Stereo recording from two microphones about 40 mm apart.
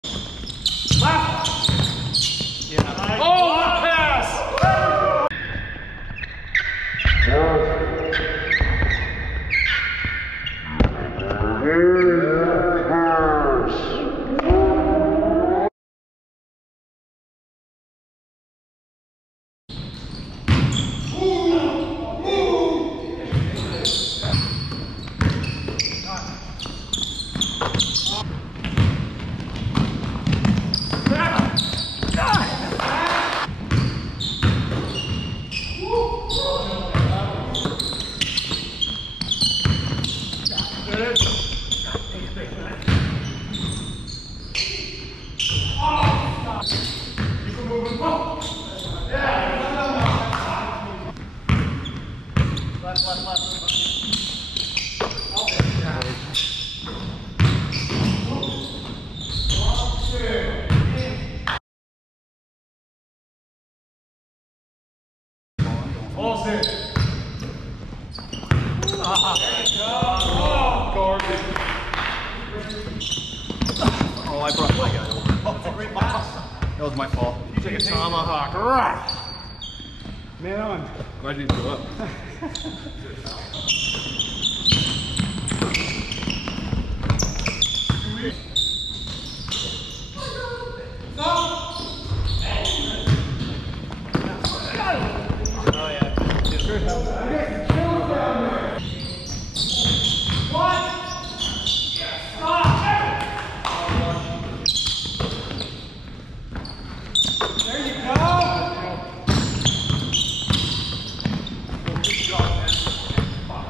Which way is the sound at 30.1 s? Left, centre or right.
Left.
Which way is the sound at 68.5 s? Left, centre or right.
Left.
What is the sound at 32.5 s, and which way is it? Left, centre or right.
Basketball bounce, centre.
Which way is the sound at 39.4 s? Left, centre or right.
Left.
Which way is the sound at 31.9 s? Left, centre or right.
Left.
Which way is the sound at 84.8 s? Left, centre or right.
Centre.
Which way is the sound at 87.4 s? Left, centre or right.
Left.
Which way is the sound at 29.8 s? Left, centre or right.
Left.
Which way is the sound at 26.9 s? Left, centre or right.
Left.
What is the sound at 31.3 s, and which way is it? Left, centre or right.
Basketball bounce, left.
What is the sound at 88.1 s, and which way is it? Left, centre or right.
Basketball bounce, centre.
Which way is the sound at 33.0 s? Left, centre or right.
Centre.